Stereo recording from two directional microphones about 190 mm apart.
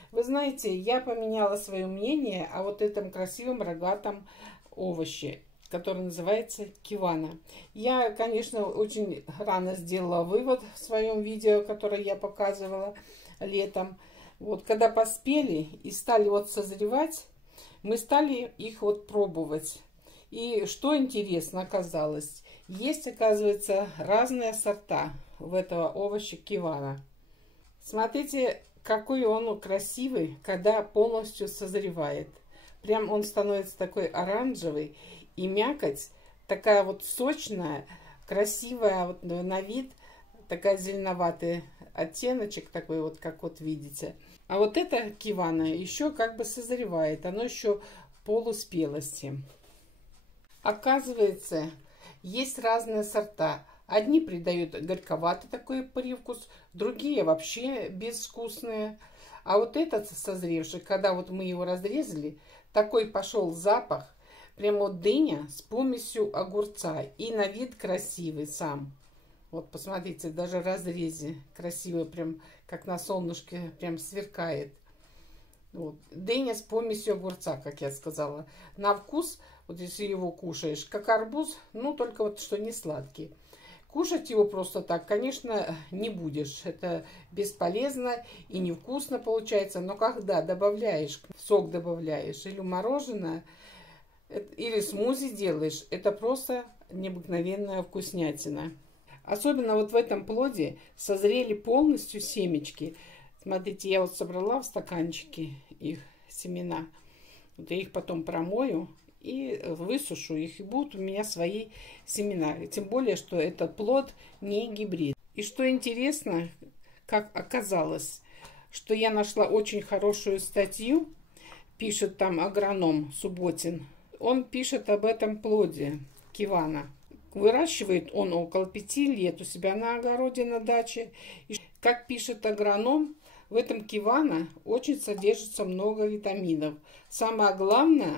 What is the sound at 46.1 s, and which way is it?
A woman's voice, 20° left (ahead or behind).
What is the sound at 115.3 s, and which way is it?
Speech, 40° left (ahead or behind).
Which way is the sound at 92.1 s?
20° left (ahead or behind).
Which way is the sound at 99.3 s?
40° left (ahead or behind).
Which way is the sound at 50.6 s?
25° left (ahead or behind).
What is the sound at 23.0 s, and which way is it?
Speech, 25° left (ahead or behind).